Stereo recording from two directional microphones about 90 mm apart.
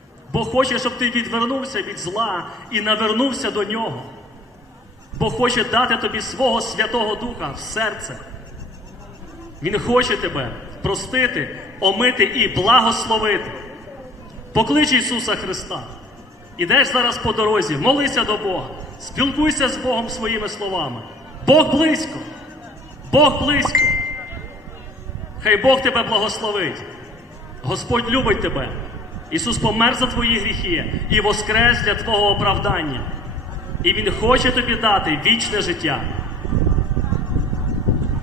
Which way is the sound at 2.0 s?
Centre (ahead or behind).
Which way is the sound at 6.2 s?
Centre (ahead or behind).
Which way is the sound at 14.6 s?
45° right (ahead or behind).